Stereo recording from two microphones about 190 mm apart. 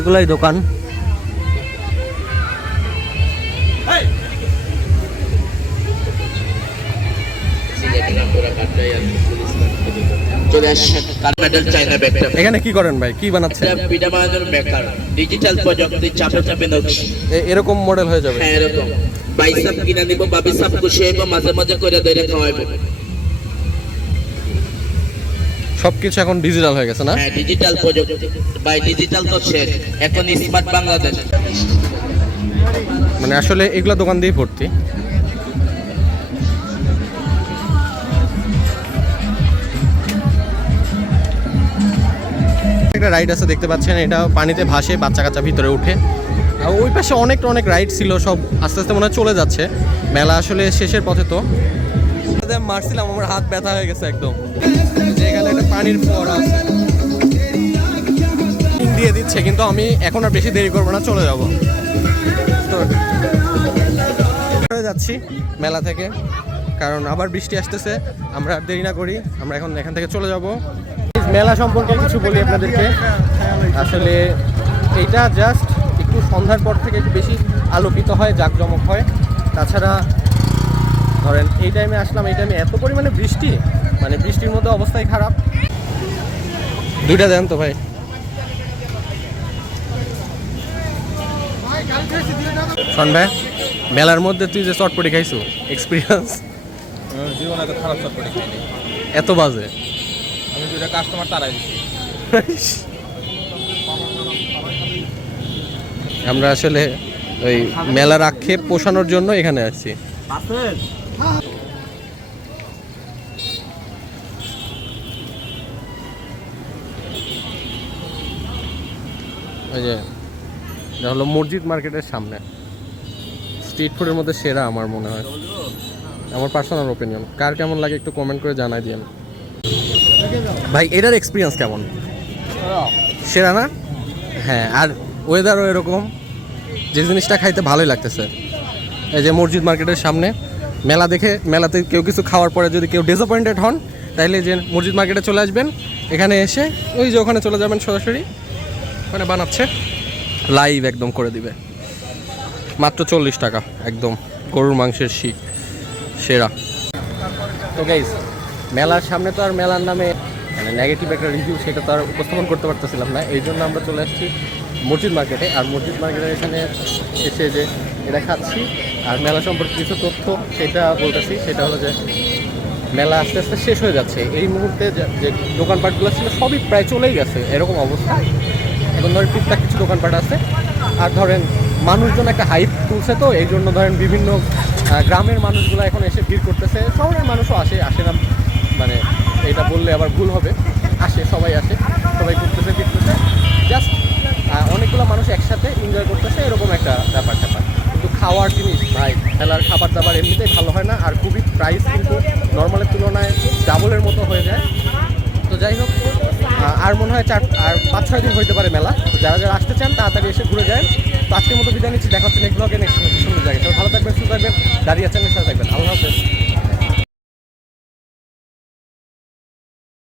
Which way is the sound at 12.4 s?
5° right (ahead or behind).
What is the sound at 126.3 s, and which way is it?
Speech, 15° left (ahead or behind).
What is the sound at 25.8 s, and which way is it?
Speech, 5° right (ahead or behind).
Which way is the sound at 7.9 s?
50° right (ahead or behind).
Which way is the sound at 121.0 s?
20° left (ahead or behind).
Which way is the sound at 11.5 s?
45° left (ahead or behind).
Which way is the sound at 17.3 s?
5° right (ahead or behind).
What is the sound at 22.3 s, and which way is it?
A man's voice, 50° left (ahead or behind).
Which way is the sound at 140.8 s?
20° right (ahead or behind).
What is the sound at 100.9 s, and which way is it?
Speech, 5° right (ahead or behind).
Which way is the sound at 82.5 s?
20° right (ahead or behind).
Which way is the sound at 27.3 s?
40° left (ahead or behind).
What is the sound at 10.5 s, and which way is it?
A man's voice, 15° left (ahead or behind).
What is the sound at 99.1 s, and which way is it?
A man's voice, 5° left (ahead or behind).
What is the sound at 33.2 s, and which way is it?
Speech, 10° right (ahead or behind).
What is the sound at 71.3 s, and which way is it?
Speech, 15° right (ahead or behind).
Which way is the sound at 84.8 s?
10° right (ahead or behind).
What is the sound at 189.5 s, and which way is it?
Speech, 15° right (ahead or behind).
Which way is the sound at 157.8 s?
15° right (ahead or behind).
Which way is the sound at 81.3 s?
20° right (ahead or behind).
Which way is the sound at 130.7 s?
20° right (ahead or behind).